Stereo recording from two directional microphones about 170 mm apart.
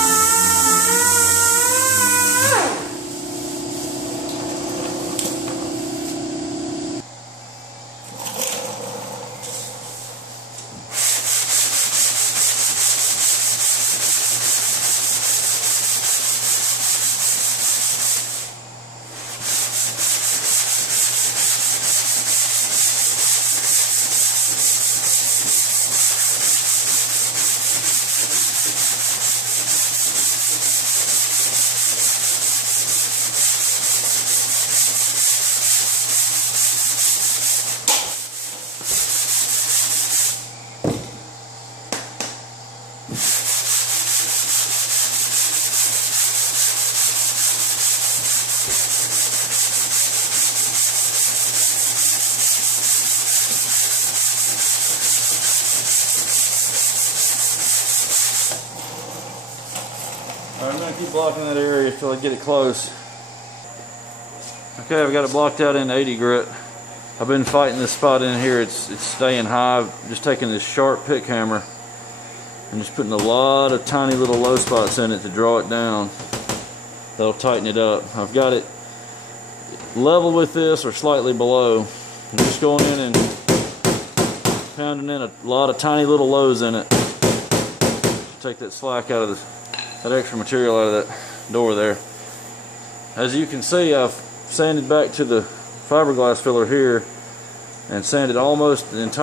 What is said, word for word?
I'm going to keep blocking that area until I get it close. Okay, I've got it blocked out in eighty grit. I've been fighting this spot in here. It's it's staying high. I've just taking this sharp pick hammer and just putting a lot of tiny little low spots in it to draw it down. That'll tighten it up. I've got it level with this or slightly below. I'm just going in and pounding in a lot of tiny little lows in it. Take that slack out of the that extra material out of that door there. As you can see, I've sanded back to the fiberglass filler here and sanded almost the entire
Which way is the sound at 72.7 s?
25° left (ahead or behind).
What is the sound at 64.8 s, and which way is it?
Speech, 5° left (ahead or behind).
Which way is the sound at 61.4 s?
30° right (ahead or behind).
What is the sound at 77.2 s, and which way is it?
Speech, 35° left (ahead or behind).